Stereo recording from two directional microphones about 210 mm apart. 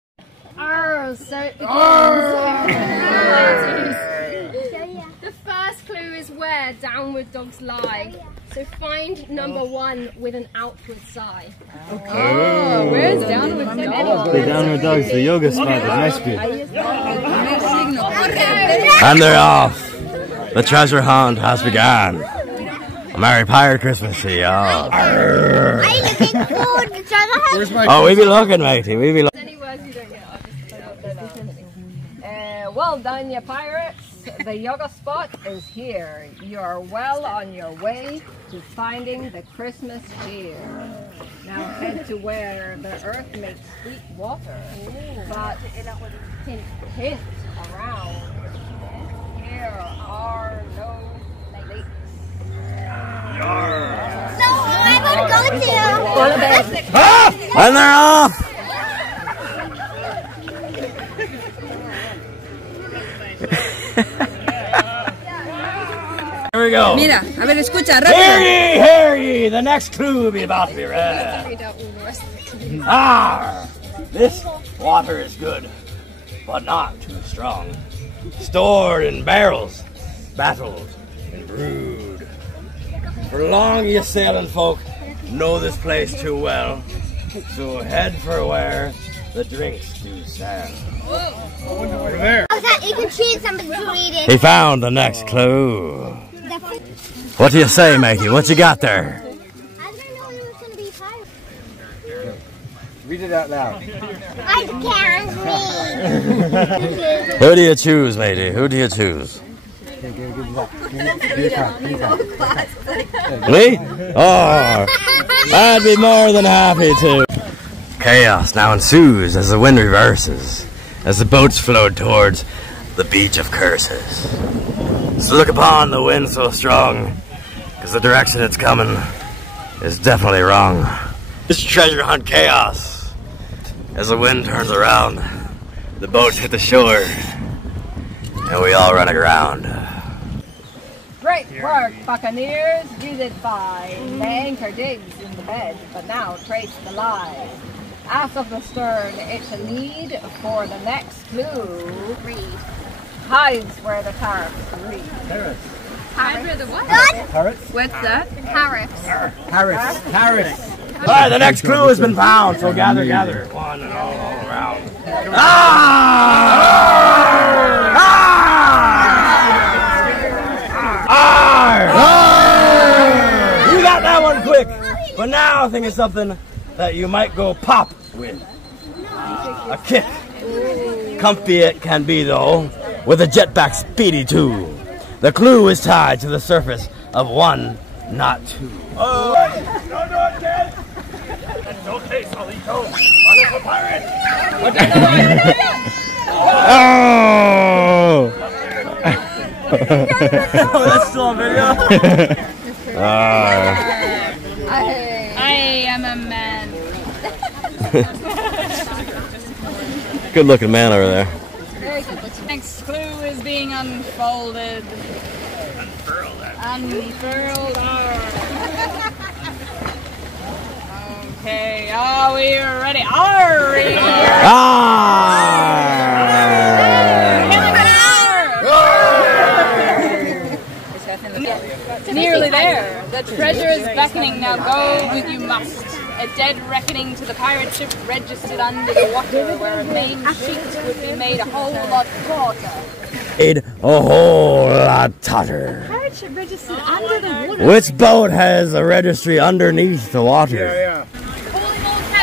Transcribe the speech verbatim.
Oh, so it begins. Oh. The first clue is where downward dogs lie. So find number one with an outward sigh. Okay. Oh, where's downward dogs? The downward dogs, the yoga spot is must be. And they're off. The treasure hunt has begun. A Merry Pirate Christmas to y'all. Are you looking for the treasure hunt? Oh, we be looking, matey. We be looking. Any words you don't get, I'll just put it out. Uh, well done, you pirates. The yoga spot is here. You're well on your way to finding the Christmas cheer. Now head to where the earth makes sweet water. But hint, hint around. Here are no lakes. No, I want to go to. Ah! And they're off! Here we go. Mira, a ver, escucha, rápido. Hear ye, hear ye, the next clue will be about to be read. Ah, this water is good, but not too strong. Stored in barrels, battled and brewed. For long ye sailing folk know this place too well, so head for where the drinks do stand. Over there. You can choose somebody to read it. He found the next clue. What do you say, matey? What you got there? I didn't know it was going to be high. Read it out loud. I can't read. Who do you choose, matey? Who do you choose? Me? Oh, I'd be more than happy to. Chaos now ensues as the wind reverses, as the boats float towards the beach of curses. So look upon the wind so strong, because the direction it's coming is definitely wrong. This treasure hunt chaos. As the wind turns around, the boats hit the shore, and we all run aground. Great work, buccaneers. You did fine. The anchor digs in the bed, but now trace the lie. Aft of the stern, it shall lead for the next clue. Read. Hides where the tariffs read. Tariffs. Hide where the what? Tariffs. What's that? Tariffs. Tariffs. Tariffs. Alright, the next clue has been found, so gather, gather. One and all, all around. Ah! Ah! Ah! You got that one quick. But now think of something that you might go pop with. A kick. Comfy it can be though, with a jetpack speedy too. The clue is tied to the surface of one, not two. Oh! Don't do it, kid! That's okay, Solito. Wonderful pirate! Oh! Oh, that's still on video. uh. I, I am a man. Good looking man over there. Next clue is being unfolded. Unfurled. Unfurled. Okay, are we ready? Are we ready? Nearly there. The treasure is beckoning. Now go with you must. A dead reckoning to the pirate ship registered under the water, where a main sheet would be made a whole lot taller. Made a whole lot taller. Pirate ship registered under the water. Which boat has a registry underneath the water? Yeah, yeah.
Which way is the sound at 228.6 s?
25° left (ahead or behind).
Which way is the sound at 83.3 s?
45° right (ahead or behind).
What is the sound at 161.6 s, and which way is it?
Speech, 15° left (ahead or behind).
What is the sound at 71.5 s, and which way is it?
Speech, 45° left (ahead or behind).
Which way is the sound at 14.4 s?
10° left (ahead or behind).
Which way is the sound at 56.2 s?
5° right (ahead or behind).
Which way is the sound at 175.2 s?
10° left (ahead or behind).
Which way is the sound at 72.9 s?
10° right (ahead or behind).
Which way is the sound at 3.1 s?
45° right (ahead or behind).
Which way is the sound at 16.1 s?
20° left (ahead or behind).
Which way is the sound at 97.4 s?
5° left (ahead or behind).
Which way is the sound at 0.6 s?
15° left (ahead or behind).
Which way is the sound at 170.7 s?
5° left (ahead or behind).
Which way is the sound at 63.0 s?
10° left (ahead or behind).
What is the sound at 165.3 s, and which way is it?
Groan, 15° left (ahead or behind).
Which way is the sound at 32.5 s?
Centre (ahead or behind).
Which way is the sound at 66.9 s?
55° right (ahead or behind).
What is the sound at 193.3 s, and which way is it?
Speech, 25° left (ahead or behind).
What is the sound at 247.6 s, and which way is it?
Speech, 5° left (ahead or behind).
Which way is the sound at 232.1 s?
15° left (ahead or behind).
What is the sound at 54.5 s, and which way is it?
Children playing, 25° left (ahead or behind).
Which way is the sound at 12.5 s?
35° right (ahead or behind).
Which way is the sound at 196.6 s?
Centre (ahead or behind).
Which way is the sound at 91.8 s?
50° left (ahead or behind).